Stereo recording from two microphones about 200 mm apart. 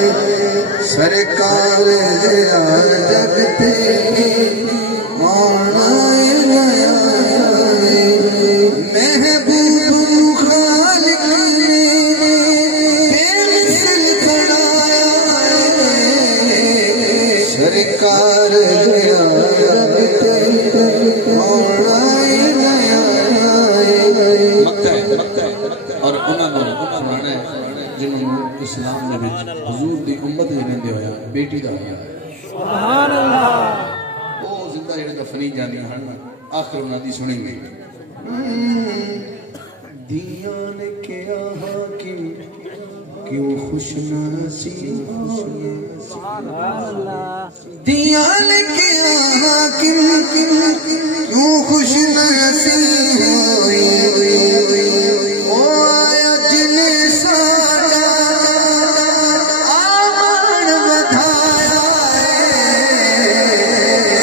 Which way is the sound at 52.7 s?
65° right (ahead or behind).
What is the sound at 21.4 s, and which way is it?
Music, 35° right (ahead or behind).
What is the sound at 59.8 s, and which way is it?
Music, 70° right (ahead or behind).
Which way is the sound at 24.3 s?
35° right (ahead or behind).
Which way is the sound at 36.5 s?
35° right (ahead or behind).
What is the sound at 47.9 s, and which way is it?
Music, 35° right (ahead or behind).